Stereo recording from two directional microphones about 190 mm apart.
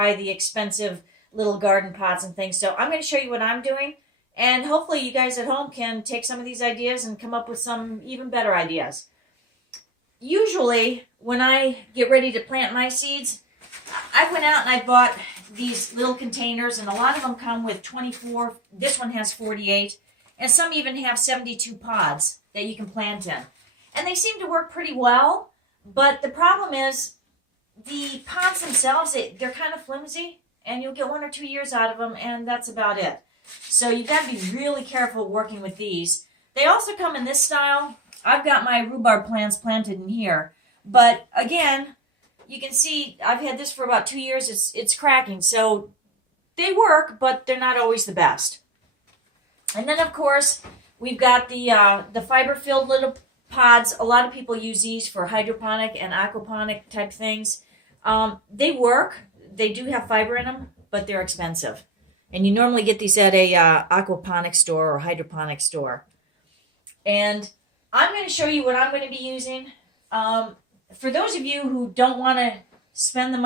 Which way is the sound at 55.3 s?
25° right (ahead or behind).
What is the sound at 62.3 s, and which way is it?
A woman's voice, 45° right (ahead or behind).